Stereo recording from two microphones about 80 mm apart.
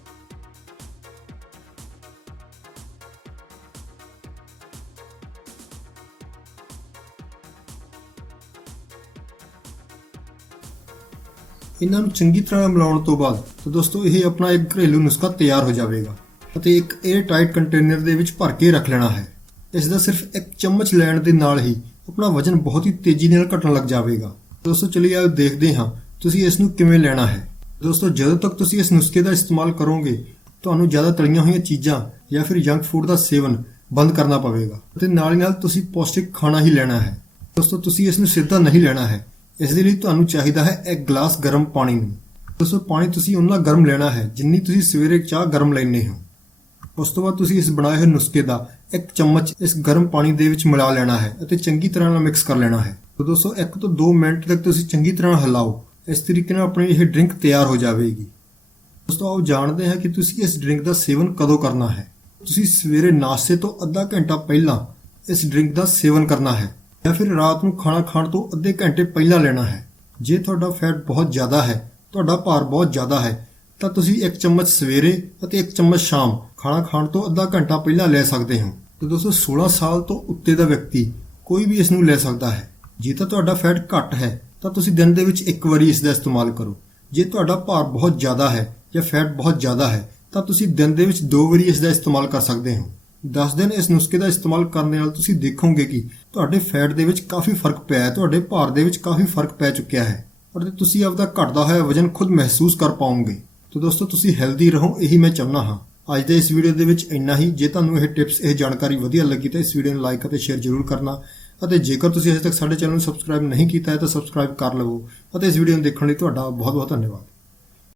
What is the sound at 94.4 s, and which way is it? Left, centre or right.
Speech, centre.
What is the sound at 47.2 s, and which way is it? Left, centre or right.
Speech, centre.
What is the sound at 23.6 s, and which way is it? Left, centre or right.
Speech, centre.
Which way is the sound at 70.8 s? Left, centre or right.
Centre.